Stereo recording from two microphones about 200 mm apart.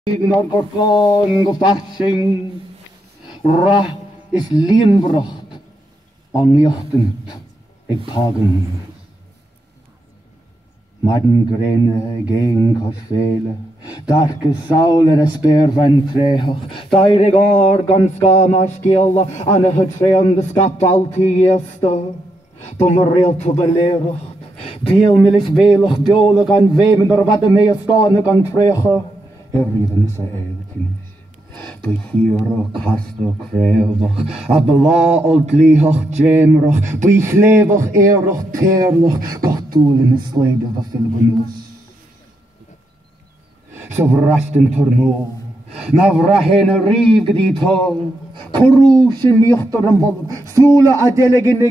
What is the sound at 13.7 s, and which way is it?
Speech, 20° left (ahead or behind).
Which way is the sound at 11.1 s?
20° left (ahead or behind).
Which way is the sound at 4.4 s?
20° left (ahead or behind).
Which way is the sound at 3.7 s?
5° right (ahead or behind).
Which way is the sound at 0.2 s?
20° left (ahead or behind).